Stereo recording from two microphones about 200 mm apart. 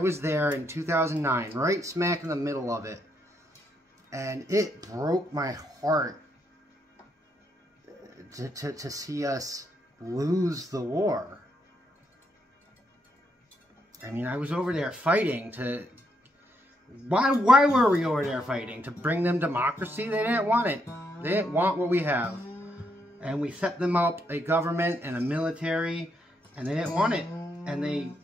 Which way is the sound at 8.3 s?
15° right (ahead or behind).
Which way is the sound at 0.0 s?
15° right (ahead or behind).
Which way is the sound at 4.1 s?
15° right (ahead or behind).